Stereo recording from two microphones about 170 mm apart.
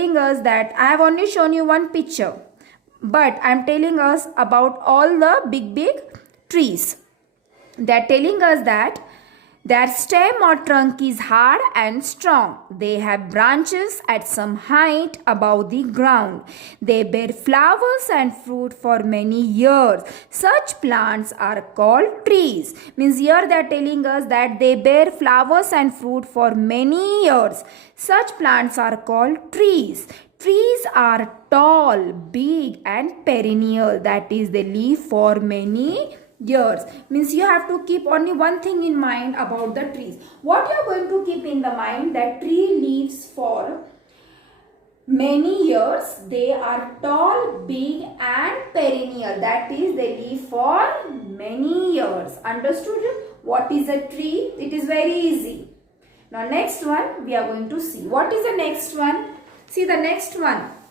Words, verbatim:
telling us that I have only shown you one picture, but I am telling us about all the big big trees. They are telling us that their stem or trunk is hard and strong. They have branches at some height above the ground. They bear flowers and fruit for many years. Such plants are called trees. Means here they are telling us that they bear flowers and fruit for many years. Such plants are called trees. Trees are tall, big and perennial. That is, they live for many years. Means you have to keep only one thing in mind about the trees. What you are going to keep in the mind, that tree lives for many years. They are tall, big and perennial. That is, they live for many years. Understood? What is a tree? It is very easy. Now next one we are going to see. What is the next one? See the next one.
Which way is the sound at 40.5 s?
35° right (ahead or behind).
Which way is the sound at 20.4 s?
90° right.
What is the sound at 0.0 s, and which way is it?
A woman's voice, 90° right.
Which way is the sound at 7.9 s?
90° right.